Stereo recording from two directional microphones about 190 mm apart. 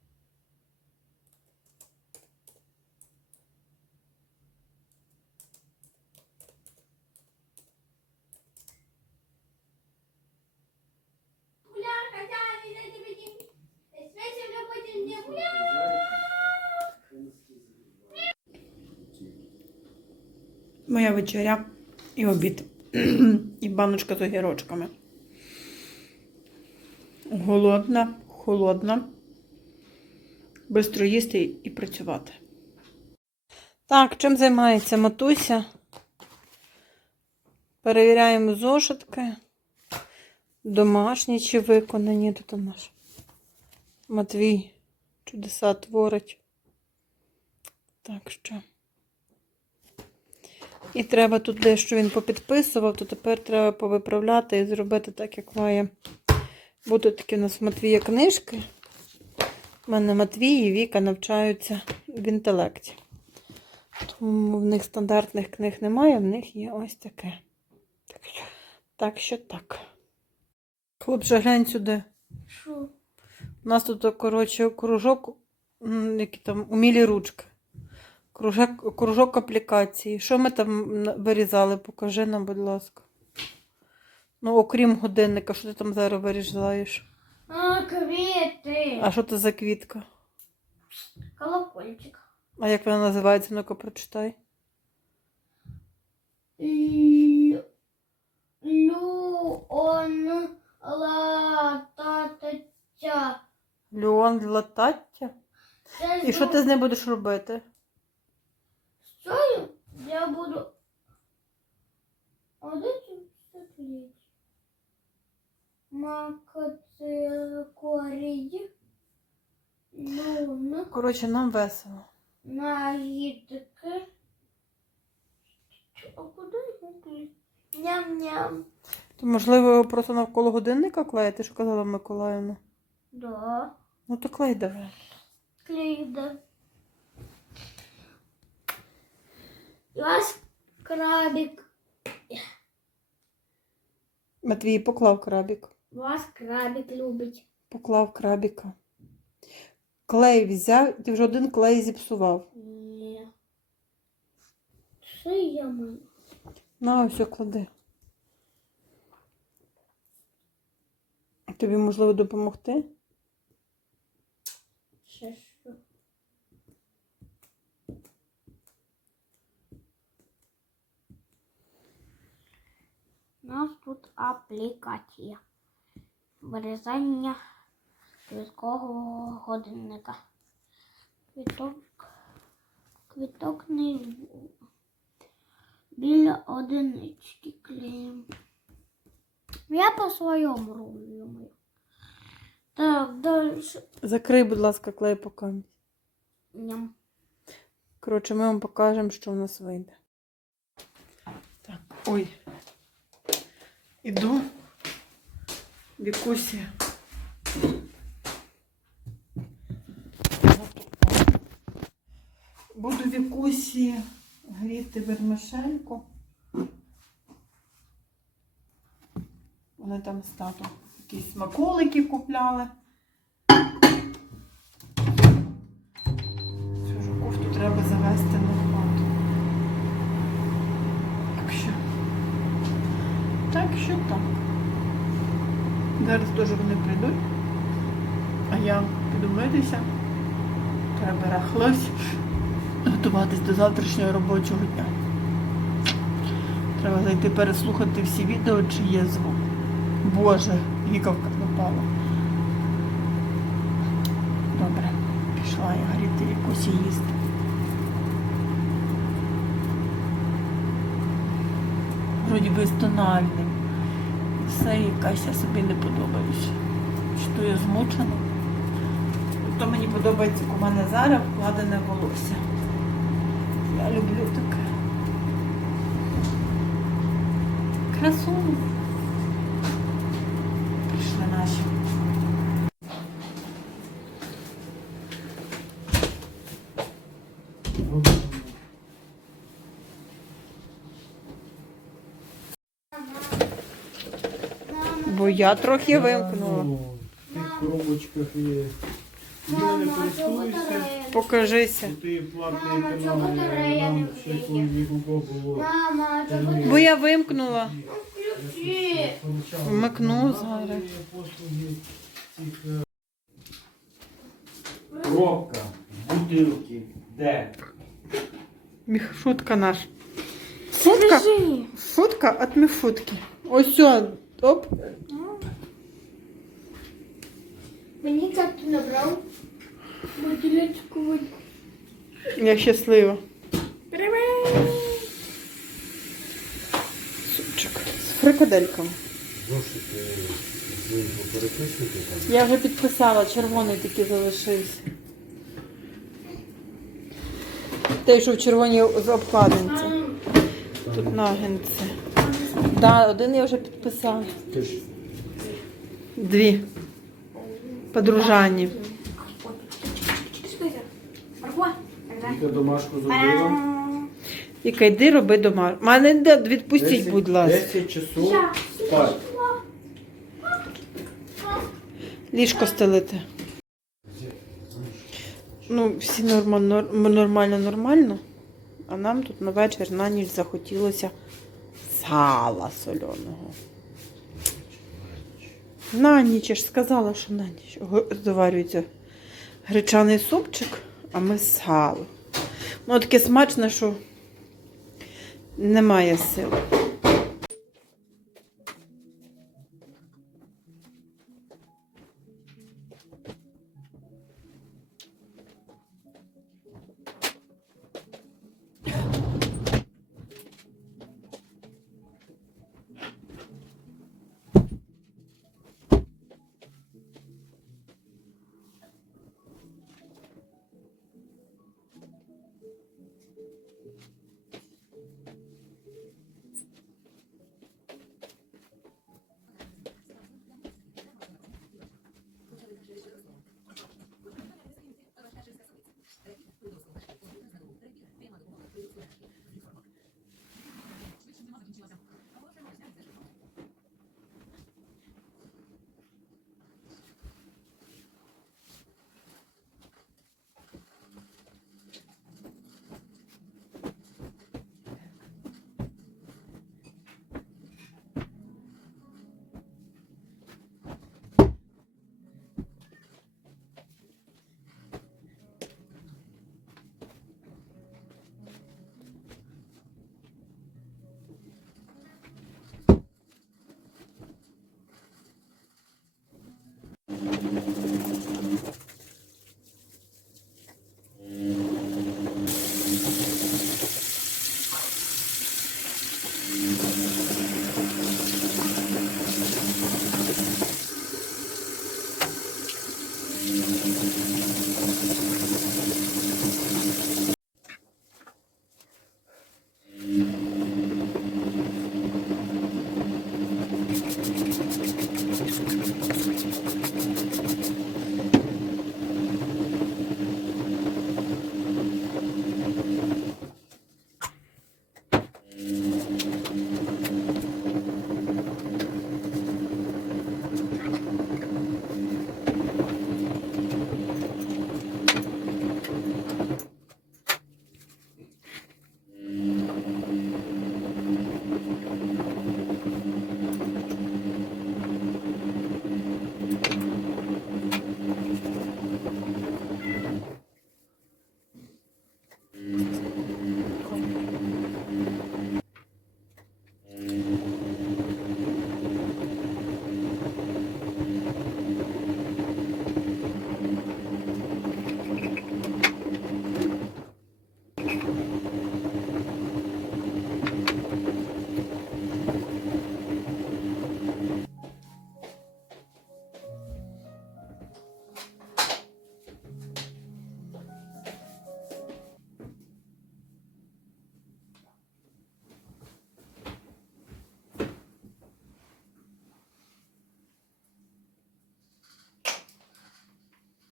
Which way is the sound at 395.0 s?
Centre (ahead or behind).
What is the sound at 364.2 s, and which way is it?
Speech, 10° right (ahead or behind).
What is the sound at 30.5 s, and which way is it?
A woman's voice, 5° right (ahead or behind).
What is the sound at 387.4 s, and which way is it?
Speech, centre (ahead or behind).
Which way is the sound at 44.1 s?
5° right (ahead or behind).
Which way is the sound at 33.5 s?
Centre (ahead or behind).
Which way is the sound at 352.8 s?
25° right (ahead or behind).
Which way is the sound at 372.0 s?
Centre (ahead or behind).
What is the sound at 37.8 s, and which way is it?
Speech, 5° right (ahead or behind).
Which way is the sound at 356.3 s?
10° right (ahead or behind).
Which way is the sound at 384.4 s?
Centre (ahead or behind).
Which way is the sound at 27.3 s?
Centre (ahead or behind).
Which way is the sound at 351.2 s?
5° right (ahead or behind).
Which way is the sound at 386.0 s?
Centre (ahead or behind).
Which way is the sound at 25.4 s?
Centre (ahead or behind).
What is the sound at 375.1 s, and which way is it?
Speech, centre (ahead or behind).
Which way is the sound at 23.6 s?
Centre (ahead or behind).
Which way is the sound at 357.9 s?
10° right (ahead or behind).